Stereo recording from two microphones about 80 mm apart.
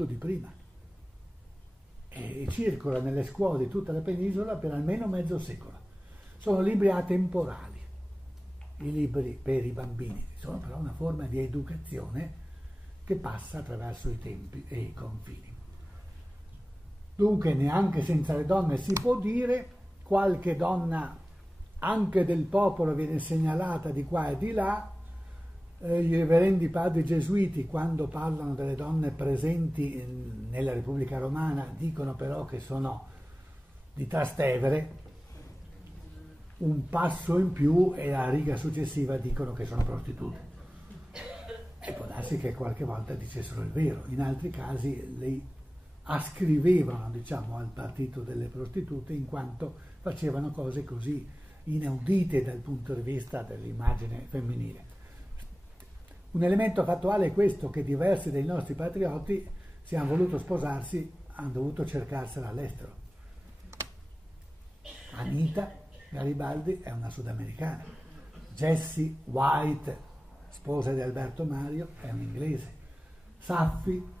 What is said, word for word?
di prima. E circola nelle scuole di tutta la penisola per almeno mezzo secolo. Sono libri atemporali, i libri per i bambini, sono però una forma di educazione che passa attraverso i tempi e i confini. Dunque neanche senza le donne si può dire, qualche donna anche del popolo viene segnalata di qua e di là. Eh, i reverendi padri gesuiti, quando parlano delle donne presenti in, nella Repubblica Romana, dicono però che sono di Trastevere. Un passo in più e la riga successiva dicono che sono prostitute. E può darsi che qualche volta dicessero il vero, in altri casi le ascrivevano, diciamo, al partito delle prostitute in quanto facevano cose così inaudite dal punto di vista dell'immagine femminile. Un elemento fattuale è questo, che diversi dei nostri patrioti, se hanno voluto sposarsi, hanno dovuto cercarsela all'estero. Anita Garibaldi è una sudamericana, Jessie White, sposa di Alberto Mario, è un inglese, Saffi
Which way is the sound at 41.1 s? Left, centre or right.
Centre.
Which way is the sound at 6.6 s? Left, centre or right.
Centre.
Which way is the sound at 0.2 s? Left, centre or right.
Right.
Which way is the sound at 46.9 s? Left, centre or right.
Centre.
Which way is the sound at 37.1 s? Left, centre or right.
Right.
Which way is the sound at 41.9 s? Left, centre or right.
Right.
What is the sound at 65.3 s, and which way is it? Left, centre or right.
Speech, right.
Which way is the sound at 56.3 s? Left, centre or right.
Right.